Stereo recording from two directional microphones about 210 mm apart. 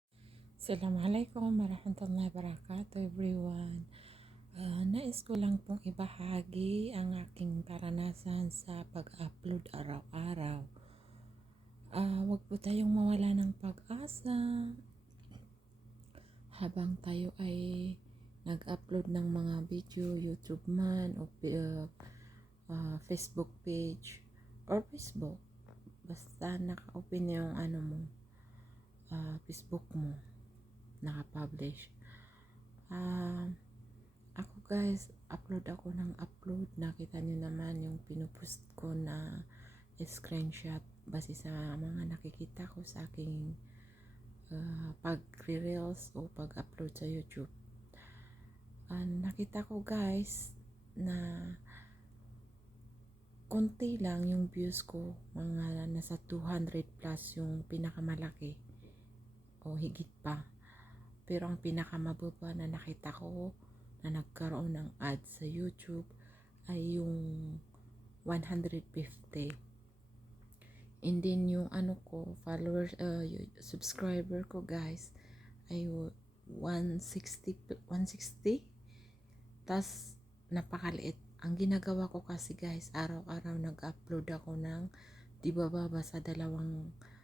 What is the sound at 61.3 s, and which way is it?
Speech, 10° right (ahead or behind).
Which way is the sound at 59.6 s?
10° right (ahead or behind).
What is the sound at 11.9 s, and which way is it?
Speech, 30° right (ahead or behind).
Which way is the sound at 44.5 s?
10° right (ahead or behind).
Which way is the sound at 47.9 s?
10° right (ahead or behind).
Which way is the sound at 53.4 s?
10° right (ahead or behind).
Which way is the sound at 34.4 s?
15° right (ahead or behind).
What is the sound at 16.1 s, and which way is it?
Speech, 25° right (ahead or behind).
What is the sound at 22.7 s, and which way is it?
Speech, 10° right (ahead or behind).